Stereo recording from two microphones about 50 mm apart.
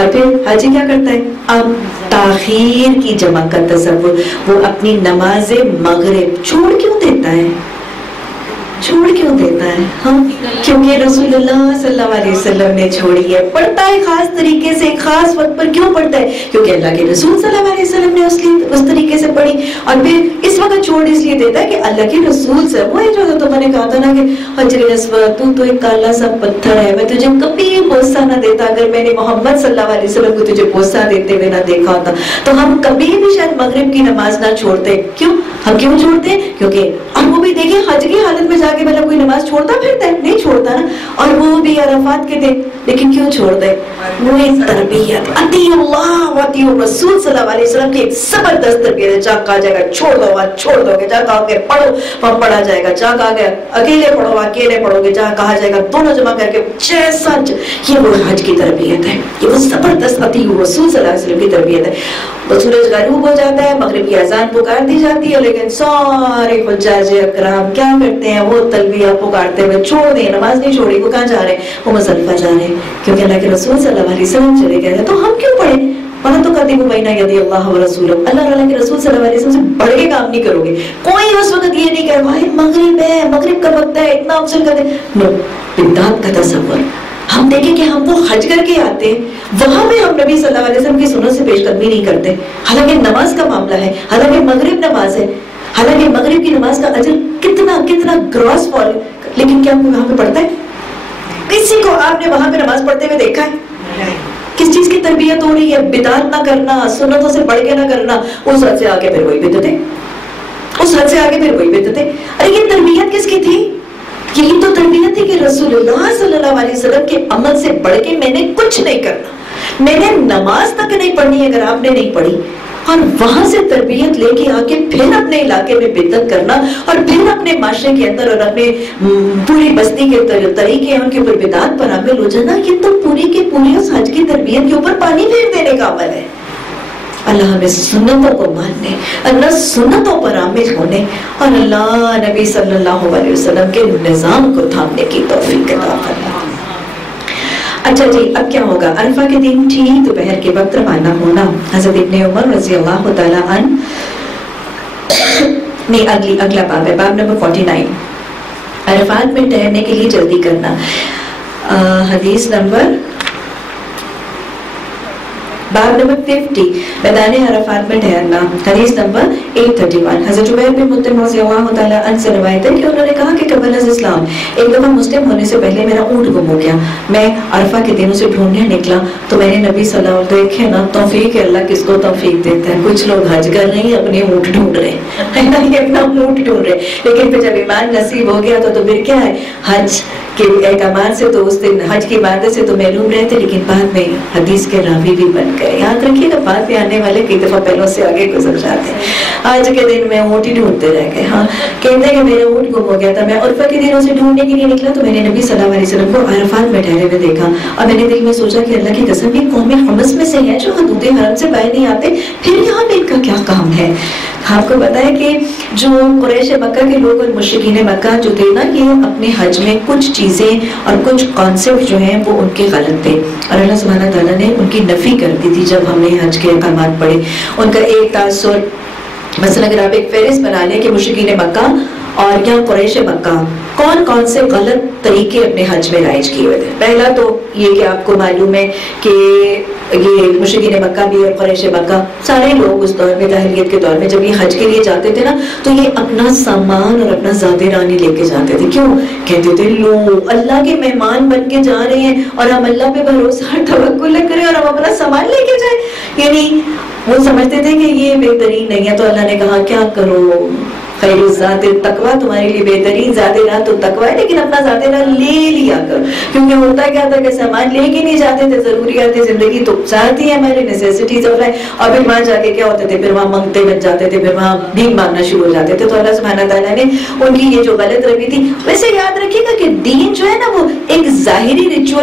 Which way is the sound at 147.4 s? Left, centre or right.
Centre.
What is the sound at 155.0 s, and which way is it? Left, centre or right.
A woman's voice, centre.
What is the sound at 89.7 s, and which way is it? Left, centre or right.
A woman's voice, centre.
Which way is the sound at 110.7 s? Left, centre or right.
Centre.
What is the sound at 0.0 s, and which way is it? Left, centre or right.
A woman's voice, centre.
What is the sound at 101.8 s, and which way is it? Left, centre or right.
Speech, centre.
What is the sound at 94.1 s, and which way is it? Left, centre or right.
Speech, centre.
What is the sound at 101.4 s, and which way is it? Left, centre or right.
A woman's voice, centre.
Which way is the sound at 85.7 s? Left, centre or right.
Centre.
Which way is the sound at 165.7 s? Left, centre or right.
Centre.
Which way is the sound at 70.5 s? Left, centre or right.
Centre.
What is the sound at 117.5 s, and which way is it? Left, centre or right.
Music, centre.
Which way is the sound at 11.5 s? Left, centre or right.
Centre.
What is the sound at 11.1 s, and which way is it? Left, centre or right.
A woman's voice, centre.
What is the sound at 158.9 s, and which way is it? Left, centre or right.
A woman's voice, centre.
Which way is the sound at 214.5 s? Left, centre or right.
Centre.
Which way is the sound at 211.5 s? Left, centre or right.
Centre.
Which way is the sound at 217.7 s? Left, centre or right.
Centre.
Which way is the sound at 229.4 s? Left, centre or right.
Centre.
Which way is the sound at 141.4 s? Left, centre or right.
Centre.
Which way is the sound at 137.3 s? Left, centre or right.
Centre.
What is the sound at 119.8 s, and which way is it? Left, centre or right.
A woman's voice, centre.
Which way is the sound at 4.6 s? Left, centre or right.
Centre.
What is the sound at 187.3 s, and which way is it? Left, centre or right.
Speech, right.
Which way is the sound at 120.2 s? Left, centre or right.
Centre.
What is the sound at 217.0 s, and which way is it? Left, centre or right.
A man's voice, right.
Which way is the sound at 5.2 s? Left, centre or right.
Centre.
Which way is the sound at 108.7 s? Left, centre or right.
Right.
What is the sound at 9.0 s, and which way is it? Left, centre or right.
A woman's voice, centre.